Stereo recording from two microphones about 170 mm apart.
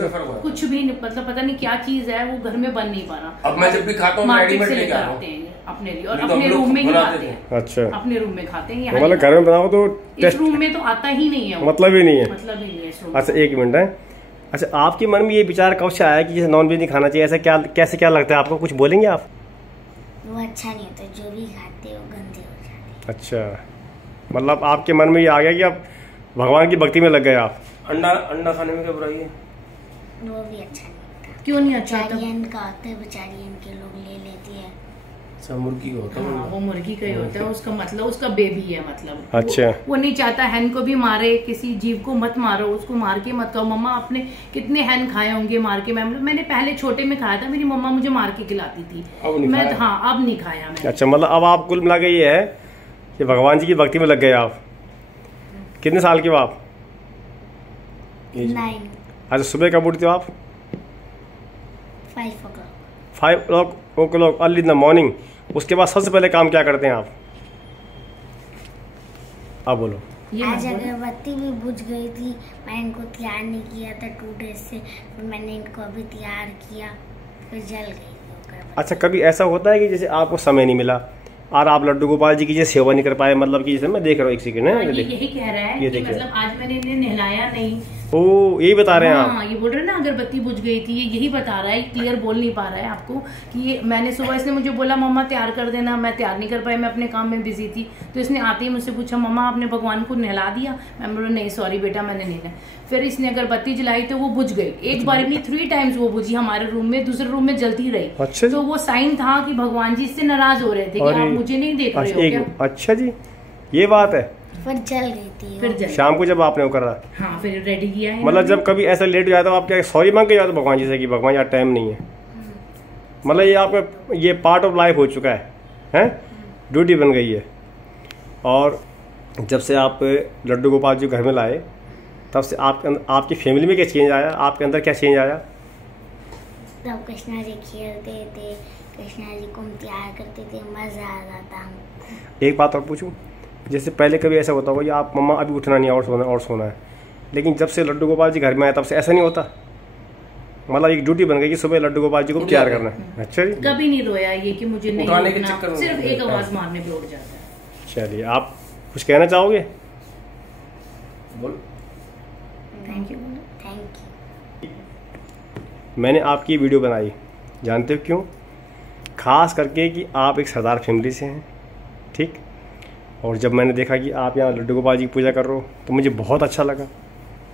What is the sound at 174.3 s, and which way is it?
Speech, 20° left (ahead or behind).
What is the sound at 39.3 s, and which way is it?
A woman's voice, centre (ahead or behind).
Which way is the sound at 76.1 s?
Centre (ahead or behind).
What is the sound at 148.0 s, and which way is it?
A woman's voice, centre (ahead or behind).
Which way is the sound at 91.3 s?
40° right (ahead or behind).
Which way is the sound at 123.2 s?
10° right (ahead or behind).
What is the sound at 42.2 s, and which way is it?
A man's voice, 20° right (ahead or behind).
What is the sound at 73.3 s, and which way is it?
A man's voice, centre (ahead or behind).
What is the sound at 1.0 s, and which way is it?
A woman's voice, 20° right (ahead or behind).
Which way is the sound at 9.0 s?
15° right (ahead or behind).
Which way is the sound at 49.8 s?
20° right (ahead or behind).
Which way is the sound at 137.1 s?
Centre (ahead or behind).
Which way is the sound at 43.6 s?
20° right (ahead or behind).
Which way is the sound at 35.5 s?
30° right (ahead or behind).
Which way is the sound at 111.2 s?
Centre (ahead or behind).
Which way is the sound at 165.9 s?
Centre (ahead or behind).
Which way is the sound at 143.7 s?
15° right (ahead or behind).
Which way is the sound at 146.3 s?
15° right (ahead or behind).